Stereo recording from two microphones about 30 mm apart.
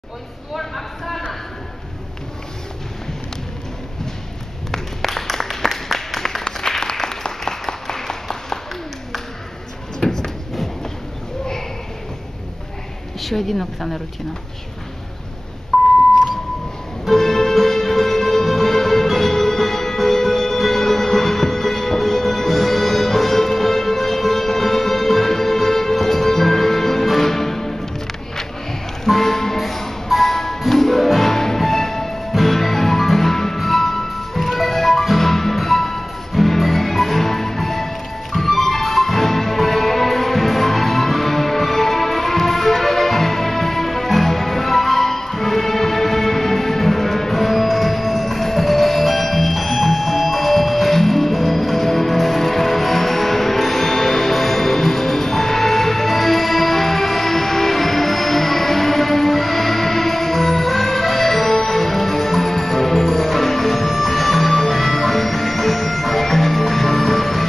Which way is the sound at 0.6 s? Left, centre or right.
Centre.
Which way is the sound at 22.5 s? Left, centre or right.
Centre.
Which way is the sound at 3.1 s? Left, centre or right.
Centre.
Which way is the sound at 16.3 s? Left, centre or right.
Centre.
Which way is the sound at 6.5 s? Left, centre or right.
Centre.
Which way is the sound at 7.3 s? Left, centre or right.
Centre.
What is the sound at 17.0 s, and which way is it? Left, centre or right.
Music, centre.